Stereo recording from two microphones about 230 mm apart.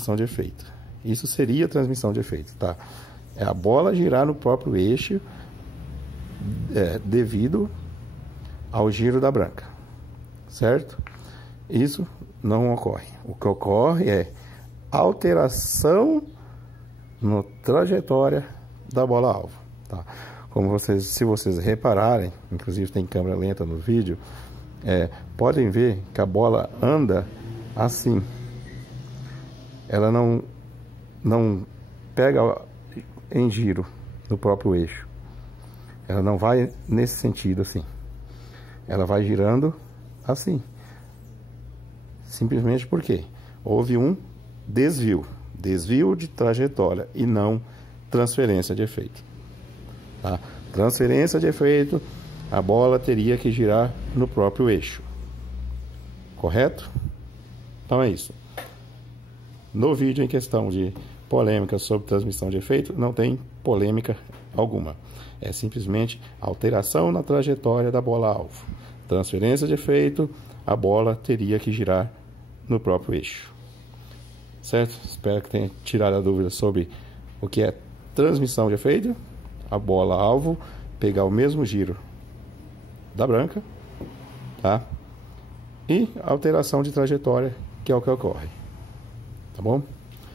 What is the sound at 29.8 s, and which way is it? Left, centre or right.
A man's voice, centre.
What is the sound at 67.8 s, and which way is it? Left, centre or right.
A man's voice, right.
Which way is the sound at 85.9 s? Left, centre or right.
Right.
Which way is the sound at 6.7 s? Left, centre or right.
Centre.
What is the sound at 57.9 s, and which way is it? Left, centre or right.
Speech, right.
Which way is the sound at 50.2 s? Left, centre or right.
Centre.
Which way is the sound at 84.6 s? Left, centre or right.
Right.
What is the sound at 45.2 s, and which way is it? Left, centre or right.
Speech, centre.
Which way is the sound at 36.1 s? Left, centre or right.
Centre.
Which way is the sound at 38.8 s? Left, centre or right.
Centre.